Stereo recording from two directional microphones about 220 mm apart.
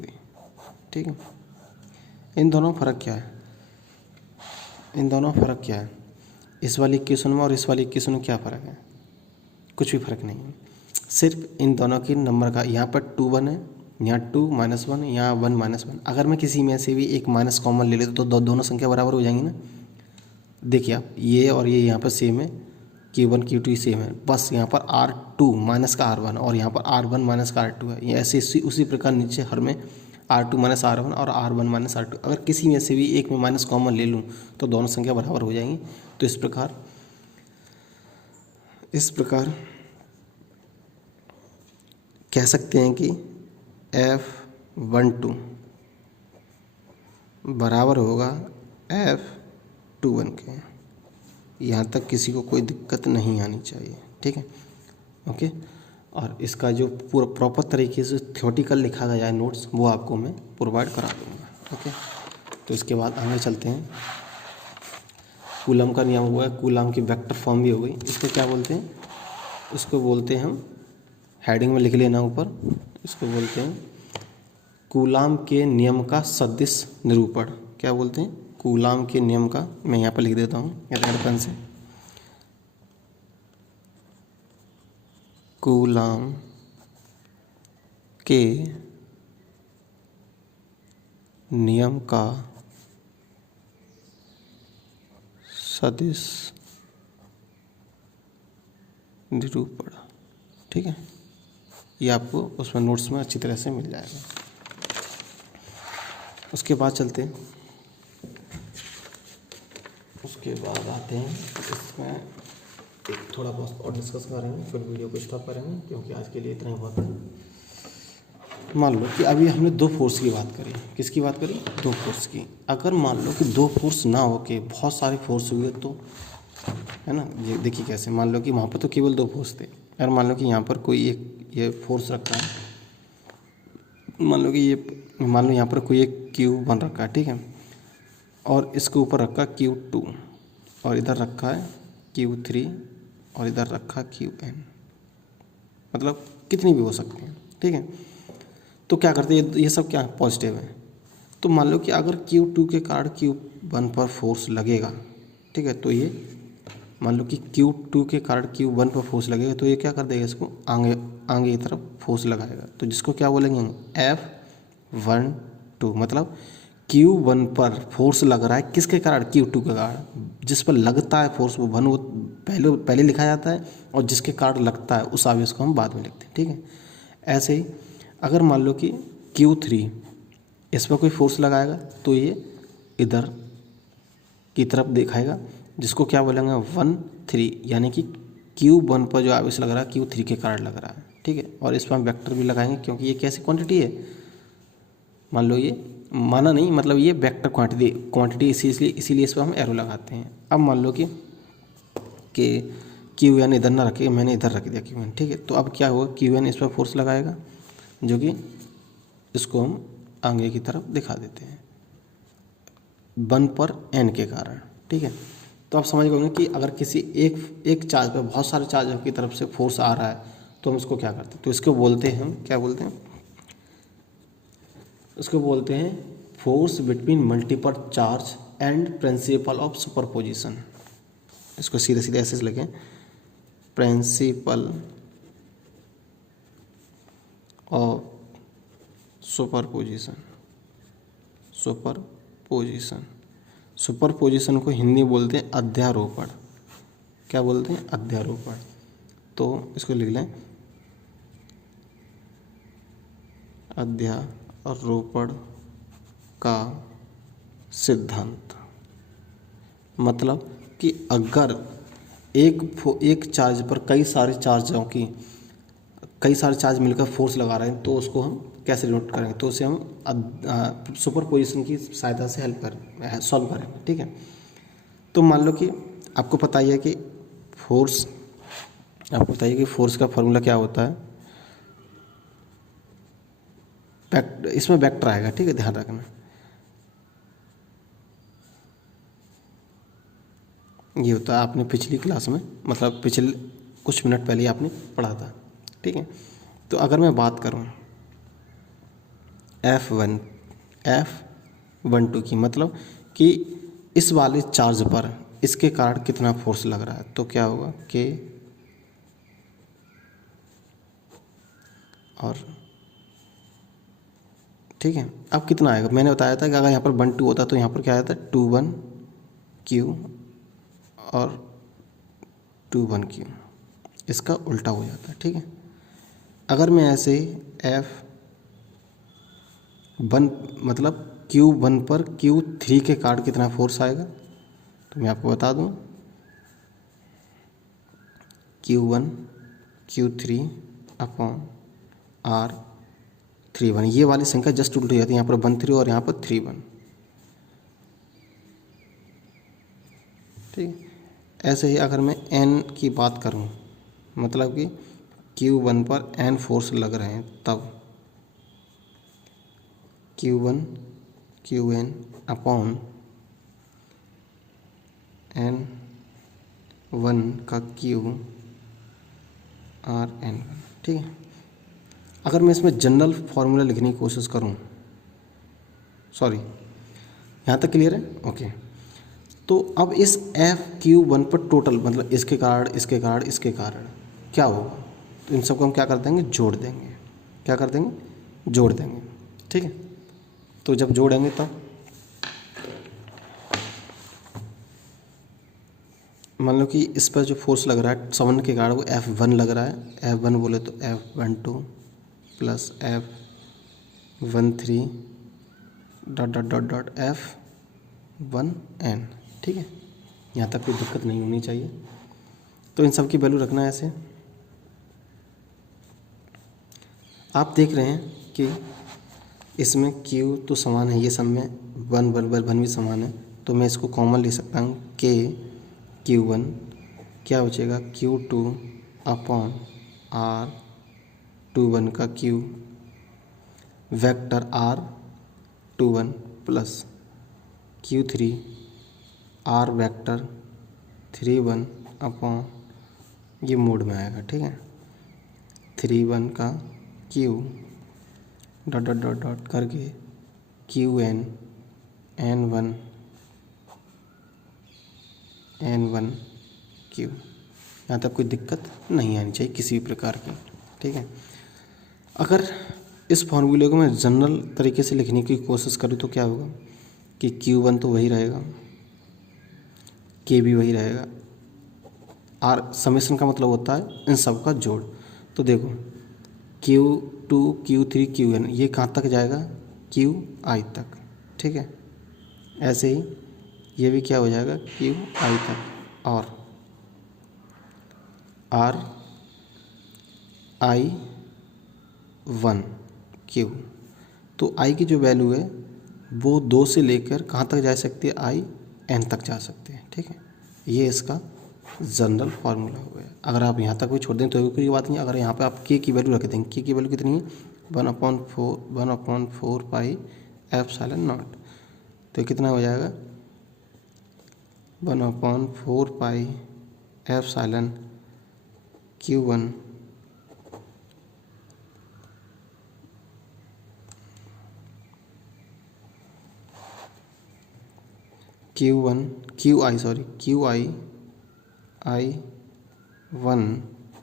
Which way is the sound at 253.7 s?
50° left (ahead or behind).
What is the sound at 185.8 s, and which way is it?
A man's voice, 50° left (ahead or behind).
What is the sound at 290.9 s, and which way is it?
A man's voice, 45° left (ahead or behind).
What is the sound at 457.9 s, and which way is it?
A man's voice, 45° left (ahead or behind).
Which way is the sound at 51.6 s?
50° left (ahead or behind).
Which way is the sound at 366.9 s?
50° left (ahead or behind).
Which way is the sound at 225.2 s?
45° left (ahead or behind).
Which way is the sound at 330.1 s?
50° left (ahead or behind).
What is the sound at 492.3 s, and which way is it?
A man's voice, 50° left (ahead or behind).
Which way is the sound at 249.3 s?
45° left (ahead or behind).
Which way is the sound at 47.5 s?
50° left (ahead or behind).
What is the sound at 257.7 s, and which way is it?
A man's voice, 50° left (ahead or behind).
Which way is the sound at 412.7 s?
50° left (ahead or behind).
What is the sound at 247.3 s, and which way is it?
A man's voice, 50° left (ahead or behind).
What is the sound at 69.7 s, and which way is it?
A man's voice, 45° left (ahead or behind).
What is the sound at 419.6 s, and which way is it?
A man's voice, 50° left (ahead or behind).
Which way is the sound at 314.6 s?
50° left (ahead or behind).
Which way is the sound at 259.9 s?
50° left (ahead or behind).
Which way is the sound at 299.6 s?
50° left (ahead or behind).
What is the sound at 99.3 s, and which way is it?
Speech, 45° left (ahead or behind).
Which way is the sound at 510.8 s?
50° left (ahead or behind).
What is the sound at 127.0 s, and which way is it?
Speech, 40° left (ahead or behind).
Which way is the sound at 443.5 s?
50° left (ahead or behind).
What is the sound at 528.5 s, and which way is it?
A man's voice, 50° left (ahead or behind).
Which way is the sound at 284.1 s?
45° left (ahead or behind).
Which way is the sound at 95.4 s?
45° left (ahead or behind).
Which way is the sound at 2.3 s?
50° left (ahead or behind).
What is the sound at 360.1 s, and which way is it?
A man's voice, 50° left (ahead or behind).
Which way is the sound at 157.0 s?
45° left (ahead or behind).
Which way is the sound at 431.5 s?
50° left (ahead or behind).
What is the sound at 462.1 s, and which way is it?
A man's voice, 45° left (ahead or behind).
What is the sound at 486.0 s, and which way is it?
Speech, 50° left (ahead or behind).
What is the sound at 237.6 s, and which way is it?
Speech, 50° left (ahead or behind).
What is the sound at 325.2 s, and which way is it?
A man's voice, 50° left (ahead or behind).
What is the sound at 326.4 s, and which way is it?
A man's voice, 50° left (ahead or behind).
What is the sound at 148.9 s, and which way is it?
A man's voice, 45° left (ahead or behind).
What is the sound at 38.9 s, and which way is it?
Speech, 50° left (ahead or behind).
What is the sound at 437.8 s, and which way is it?
A man's voice, 50° left (ahead or behind).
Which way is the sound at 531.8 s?
50° left (ahead or behind).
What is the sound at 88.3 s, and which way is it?
A man's voice, 45° left (ahead or behind).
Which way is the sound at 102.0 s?
45° left (ahead or behind).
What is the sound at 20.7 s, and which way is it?
A man's voice, 45° left (ahead or behind).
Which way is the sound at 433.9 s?
50° left (ahead or behind).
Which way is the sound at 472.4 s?
50° left (ahead or behind).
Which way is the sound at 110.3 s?
35° left (ahead or behind).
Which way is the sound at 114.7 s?
35° left (ahead or behind).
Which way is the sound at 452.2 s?
50° left (ahead or behind).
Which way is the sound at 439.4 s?
50° left (ahead or behind).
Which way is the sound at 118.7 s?
35° left (ahead or behind).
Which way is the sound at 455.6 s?
50° left (ahead or behind).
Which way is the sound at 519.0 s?
50° left (ahead or behind).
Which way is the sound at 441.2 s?
50° left (ahead or behind).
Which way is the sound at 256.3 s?
50° left (ahead or behind).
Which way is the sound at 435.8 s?
50° left (ahead or behind).